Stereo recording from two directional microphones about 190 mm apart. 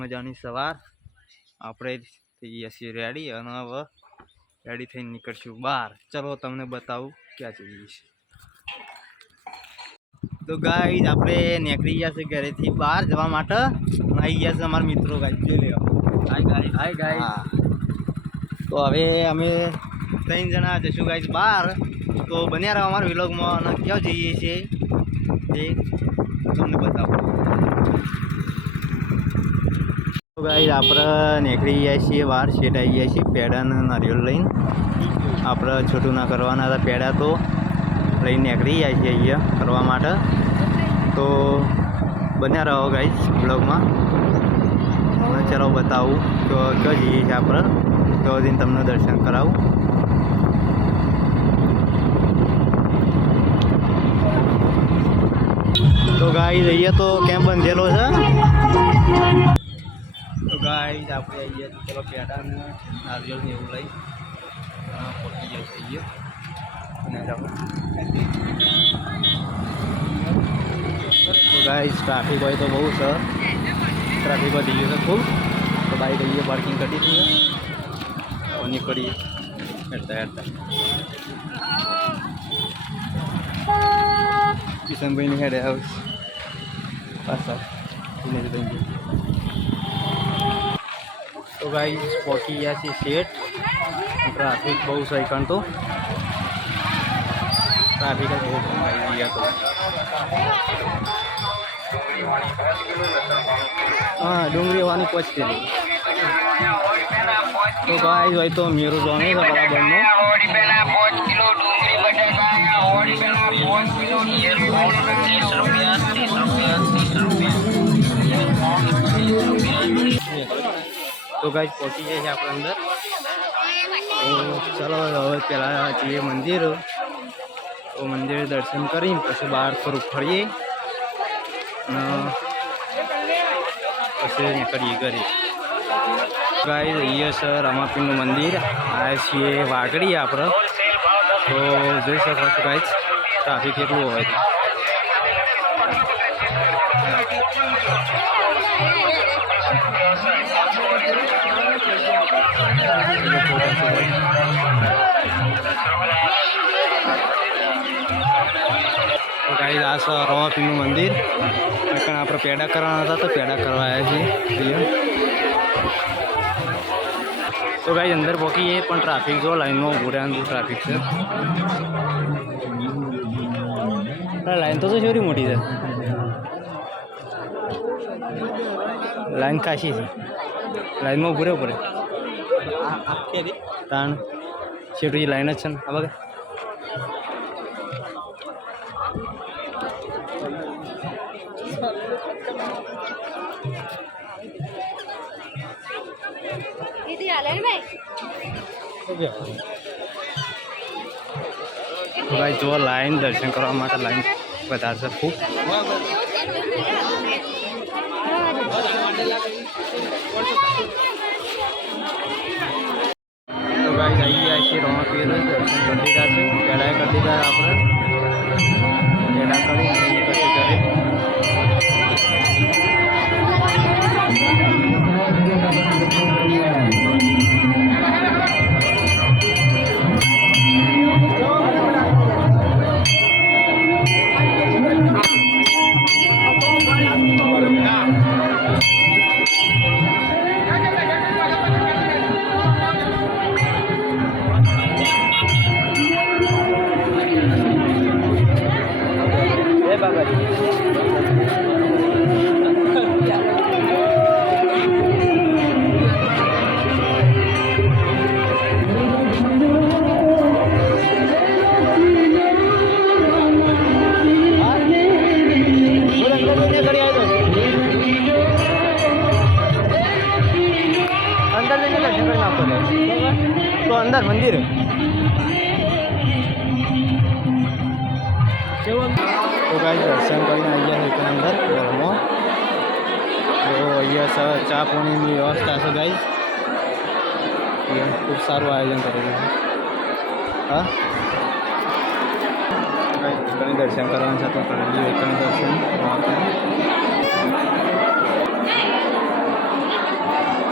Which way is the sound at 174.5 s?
20° left (ahead or behind).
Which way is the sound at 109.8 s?
50° right (ahead or behind).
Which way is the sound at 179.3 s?
15° right (ahead or behind).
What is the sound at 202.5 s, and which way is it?
Speech, centre (ahead or behind).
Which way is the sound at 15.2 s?
20° left (ahead or behind).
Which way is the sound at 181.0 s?
10° right (ahead or behind).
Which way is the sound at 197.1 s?
60° right (ahead or behind).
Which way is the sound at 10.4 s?
5° right (ahead or behind).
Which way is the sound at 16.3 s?
25° right (ahead or behind).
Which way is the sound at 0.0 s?
10° right (ahead or behind).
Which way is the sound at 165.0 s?
50° right (ahead or behind).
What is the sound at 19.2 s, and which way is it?
Speech, 30° left (ahead or behind).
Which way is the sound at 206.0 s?
50° right (ahead or behind).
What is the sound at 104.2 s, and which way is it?
Speech, 15° left (ahead or behind).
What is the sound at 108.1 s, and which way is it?
Speech, 15° left (ahead or behind).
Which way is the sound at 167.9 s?
Centre (ahead or behind).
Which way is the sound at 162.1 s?
10° left (ahead or behind).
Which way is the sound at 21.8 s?
Centre (ahead or behind).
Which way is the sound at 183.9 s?
25° right (ahead or behind).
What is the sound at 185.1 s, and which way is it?
Speech, 10° right (ahead or behind).